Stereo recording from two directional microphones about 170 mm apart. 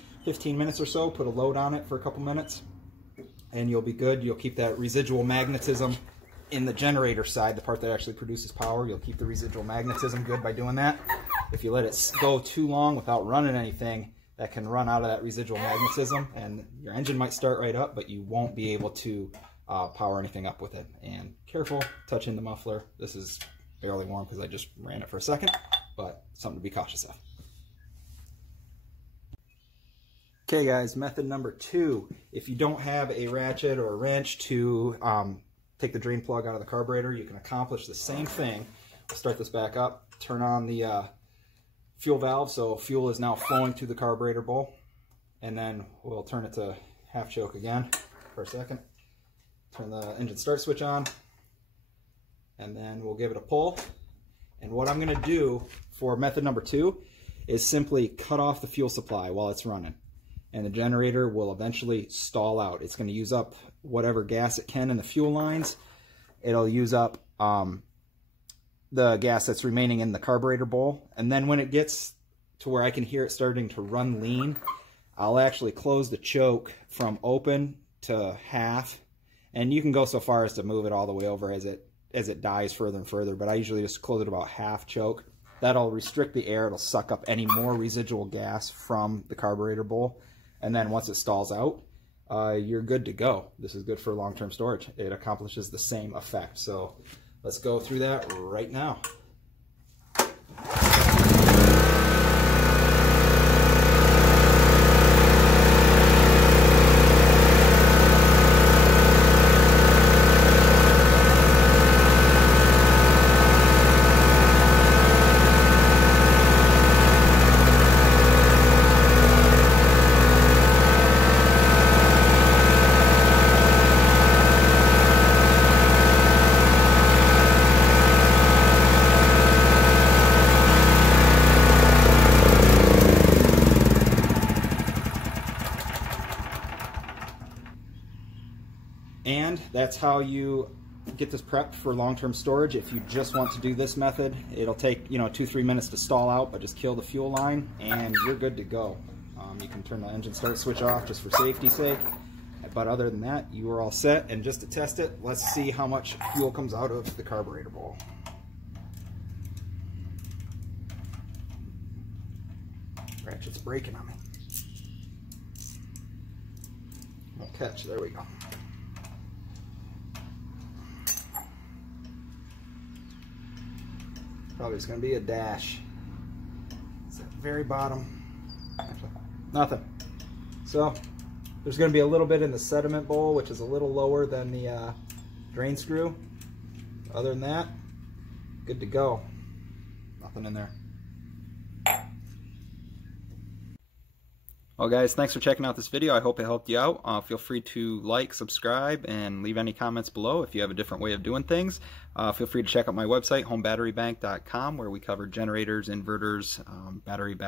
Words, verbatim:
fifteen minutes or so, put a load on it for a couple minutes, and you'll be good. You'll keep that residual magnetism in the generator side, the part that actually produces power. You'll keep the residual magnetism good by doing that. If you let it go too long without running anything, that can run out of that residual magnetism, and your engine might start right up, but you won't be able to uh, power anything up with it. And careful touching the muffler. This is barely warm because I just ran it for a second, but something to be cautious of. Okay guys, method number two. If you don't have a ratchet or a wrench to um, take the drain plug out of the carburetor, you can accomplish the same thing. We'll start this back up, turn on the uh, fuel valve so fuel is now flowing through the carburetor bowl, and then we'll turn it to half choke again for a second. Turn the engine start switch on, and then we'll give it a pull. And what I'm going to do for method number two is simply cut off the fuel supply while it's running, and the generator will eventually stall out. It's going to use up whatever gas it can in the fuel lines. It'll use up um, the gas that's remaining in the carburetor bowl, and then when it gets to where I can hear it starting to run lean, I'll actually close the choke from open to half, and you can go so far as to move it all the way over as it as it dies further and further, but I usually just close it about half choke. That'll restrict the air. It'll suck up any more residual gas from the carburetor bowl, and then once it stalls out, uh, you're good to go. This is good for long-term storage. It accomplishes the same effect. So let's go through that right now. And that's how you get this prepped for long-term storage. If you just want to do this method, it'll take, you know, two, three minutes to stall out, but just kill the fuel line and you're good to go. Um, you can turn the engine start switch off just for safety's sake. But other than that, you are all set. And just to test it, let's see how much fuel comes out of the carburetor bowl. Ratchet's breaking on me. Won't catch, there we go. Probably it's going to be a dash. It's at the very bottom. Actually, nothing. So there's going to be a little bit in the sediment bowl, which is a little lower than the uh, drain screw. Other than that, good to go. Nothing in there. Well guys, thanks for checking out this video. I hope it helped you out. Uh, feel free to like, subscribe, and leave any comments below if you have a different way of doing things. Uh, feel free to check out my website, home battery bank dot com, where we cover generators, inverters, um, battery backup.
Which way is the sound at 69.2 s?
25° right (ahead or behind).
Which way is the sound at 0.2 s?
35° right (ahead or behind).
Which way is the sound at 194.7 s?
10° left (ahead or behind).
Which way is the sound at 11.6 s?
30° right (ahead or behind).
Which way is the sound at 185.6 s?
20° right (ahead or behind).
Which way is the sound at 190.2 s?
35° right (ahead or behind).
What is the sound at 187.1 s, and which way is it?
Speech, 20° right (ahead or behind).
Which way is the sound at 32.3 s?
30° right (ahead or behind).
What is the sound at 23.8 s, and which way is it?
Speech, 40° right (ahead or behind).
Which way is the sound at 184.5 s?
20° right (ahead or behind).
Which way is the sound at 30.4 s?
20° right (ahead or behind).